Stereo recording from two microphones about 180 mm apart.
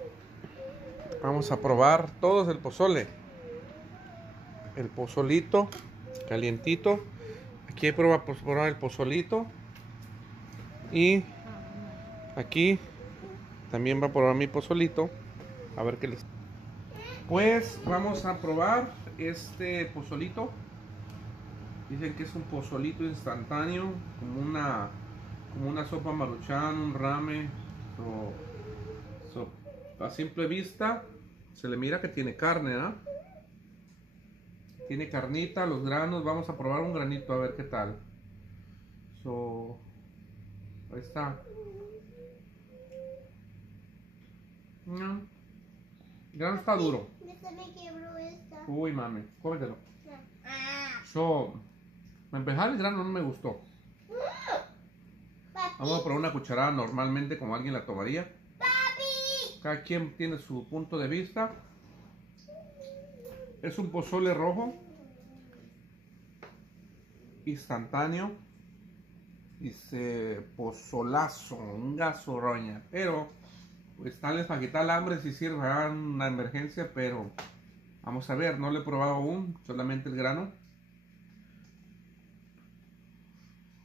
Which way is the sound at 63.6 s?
10° left (ahead or behind).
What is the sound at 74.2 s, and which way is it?
Speech, 10° left (ahead or behind).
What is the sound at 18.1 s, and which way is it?
Speech, 15° left (ahead or behind).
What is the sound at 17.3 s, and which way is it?
Speech, 5° left (ahead or behind).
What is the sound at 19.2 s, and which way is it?
Speech, 5° left (ahead or behind).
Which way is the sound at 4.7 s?
Centre (ahead or behind).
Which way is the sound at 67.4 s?
15° left (ahead or behind).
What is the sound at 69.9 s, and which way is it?
Speech, 25° left (ahead or behind).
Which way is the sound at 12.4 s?
Centre (ahead or behind).